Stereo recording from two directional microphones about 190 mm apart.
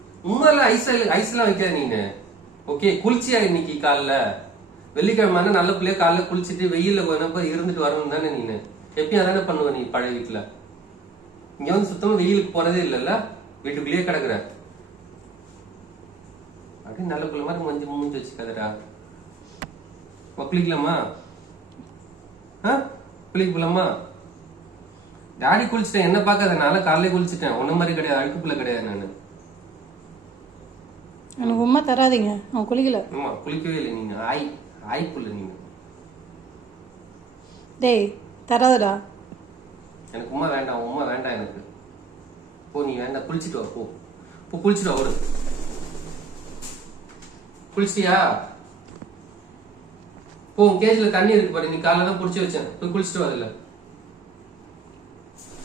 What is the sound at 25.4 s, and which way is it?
Speech, 15° left (ahead or behind).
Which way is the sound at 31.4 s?
15° left (ahead or behind).